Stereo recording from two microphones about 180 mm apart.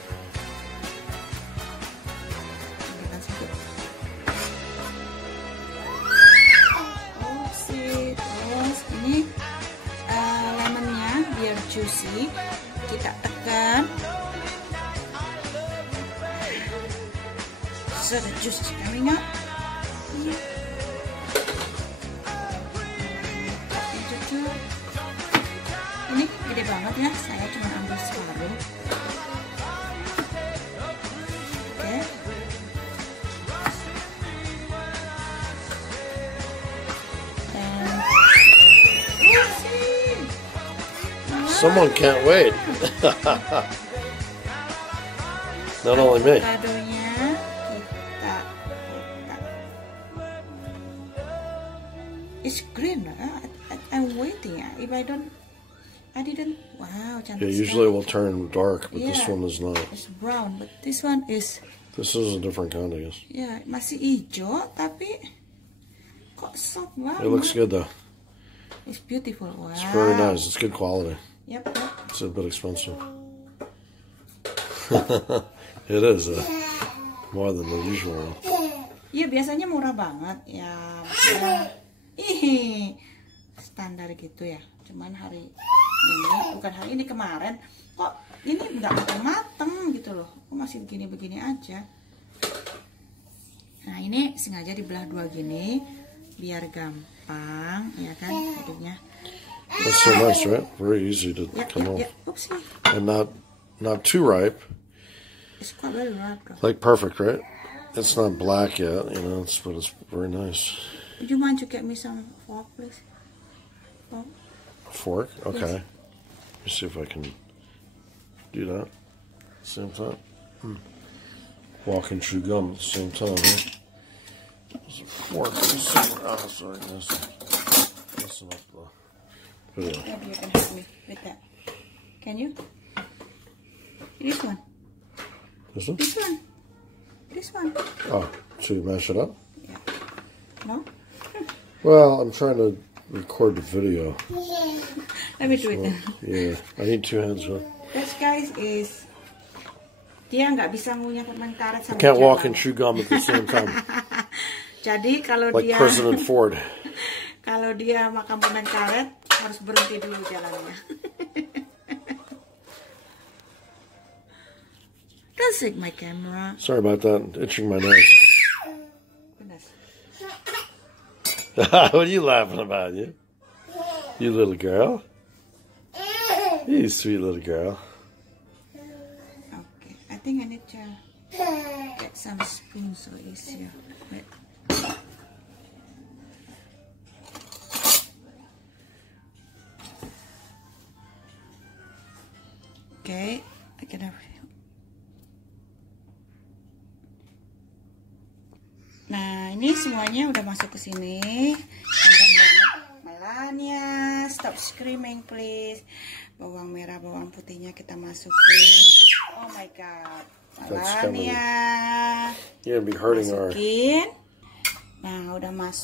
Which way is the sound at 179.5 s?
60° left (ahead or behind).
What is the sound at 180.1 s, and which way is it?
Speech, 60° left (ahead or behind).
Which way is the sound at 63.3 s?
60° left (ahead or behind).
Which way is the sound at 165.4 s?
65° left (ahead or behind).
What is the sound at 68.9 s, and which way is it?
A woman's voice, 70° left (ahead or behind).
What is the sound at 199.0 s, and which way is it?
Speech, 45° left (ahead or behind).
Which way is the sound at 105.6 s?
70° left (ahead or behind).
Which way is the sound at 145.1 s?
50° left (ahead or behind).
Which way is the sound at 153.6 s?
70° left (ahead or behind).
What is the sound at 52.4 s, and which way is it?
A woman's voice, 65° left (ahead or behind).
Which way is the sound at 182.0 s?
60° left (ahead or behind).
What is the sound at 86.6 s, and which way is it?
A woman's voice, 65° left (ahead or behind).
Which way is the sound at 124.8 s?
25° right (ahead or behind).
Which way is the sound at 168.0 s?
10° right (ahead or behind).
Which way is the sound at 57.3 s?
5° right (ahead or behind).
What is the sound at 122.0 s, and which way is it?
Speech, 30° right (ahead or behind).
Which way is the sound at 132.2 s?
50° left (ahead or behind).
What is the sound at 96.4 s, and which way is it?
A woman's voice, 75° left (ahead or behind).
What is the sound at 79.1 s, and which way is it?
A woman's voice, 70° left (ahead or behind).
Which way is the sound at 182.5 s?
70° left (ahead or behind).